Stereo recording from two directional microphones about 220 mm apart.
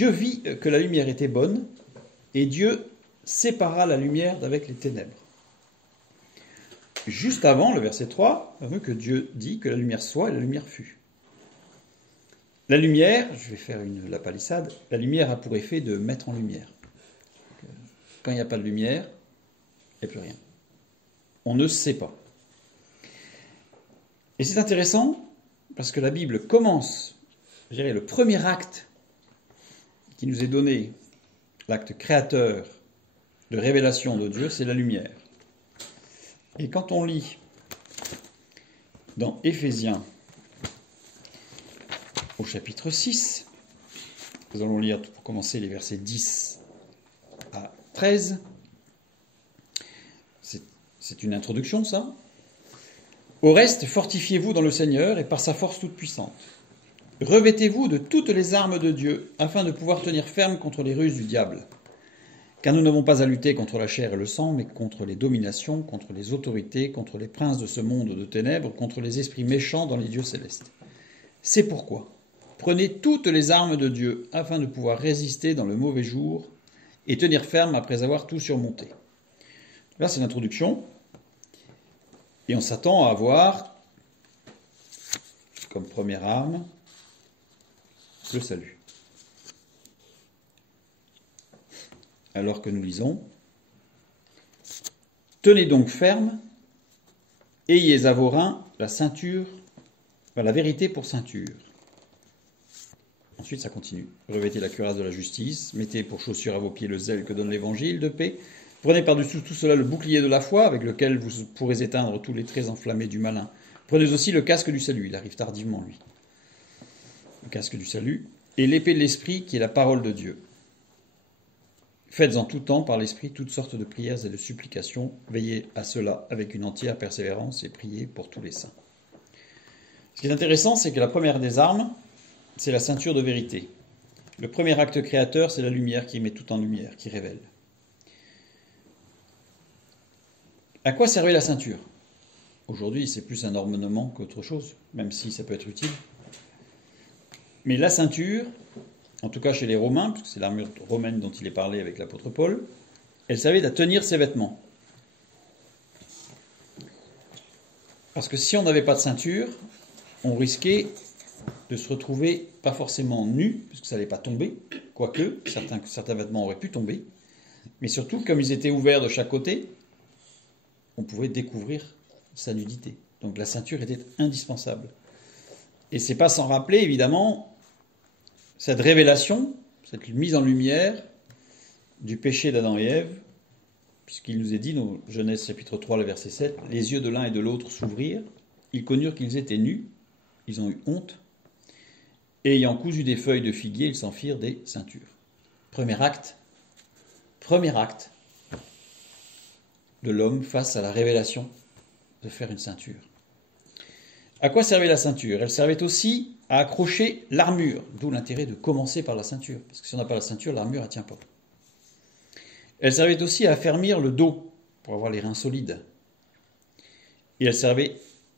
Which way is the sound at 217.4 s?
40° left (ahead or behind).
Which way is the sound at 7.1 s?
40° left (ahead or behind).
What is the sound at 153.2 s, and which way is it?
Speech, 40° left (ahead or behind).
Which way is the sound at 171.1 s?
40° left (ahead or behind).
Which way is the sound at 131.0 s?
40° left (ahead or behind).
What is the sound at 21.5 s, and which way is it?
Speech, 40° left (ahead or behind).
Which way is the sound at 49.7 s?
40° left (ahead or behind).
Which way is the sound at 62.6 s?
40° left (ahead or behind).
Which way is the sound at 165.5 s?
40° left (ahead or behind).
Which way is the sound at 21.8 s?
40° left (ahead or behind).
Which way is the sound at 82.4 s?
40° left (ahead or behind).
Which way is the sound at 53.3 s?
45° left (ahead or behind).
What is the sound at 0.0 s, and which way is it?
Speech, 40° left (ahead or behind).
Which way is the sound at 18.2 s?
40° left (ahead or behind).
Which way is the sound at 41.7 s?
45° left (ahead or behind).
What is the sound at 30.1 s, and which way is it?
Speech, 40° left (ahead or behind).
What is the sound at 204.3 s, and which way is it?
Speech, 40° left (ahead or behind).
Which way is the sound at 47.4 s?
40° left (ahead or behind).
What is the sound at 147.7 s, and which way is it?
Speech, 40° left (ahead or behind).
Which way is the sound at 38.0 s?
40° left (ahead or behind).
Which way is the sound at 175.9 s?
40° left (ahead or behind).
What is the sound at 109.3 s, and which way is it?
Speech, 40° left (ahead or behind).